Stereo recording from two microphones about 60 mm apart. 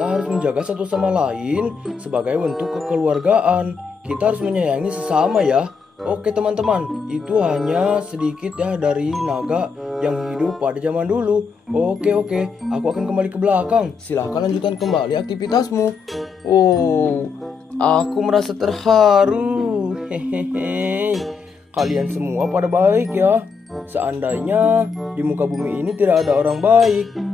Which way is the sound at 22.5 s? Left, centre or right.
Right.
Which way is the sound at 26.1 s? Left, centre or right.
Centre.